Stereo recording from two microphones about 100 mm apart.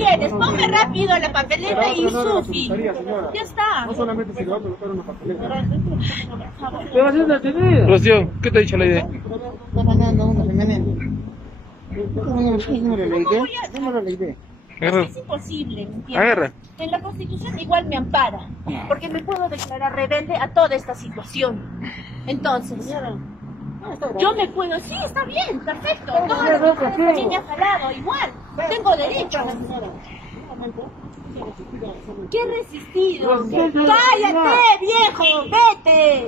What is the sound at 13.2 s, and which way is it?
Speech, 20° right (ahead or behind).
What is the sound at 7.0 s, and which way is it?
Speech, 5° right (ahead or behind).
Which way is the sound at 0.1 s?
15° right (ahead or behind).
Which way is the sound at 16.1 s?
10° right (ahead or behind).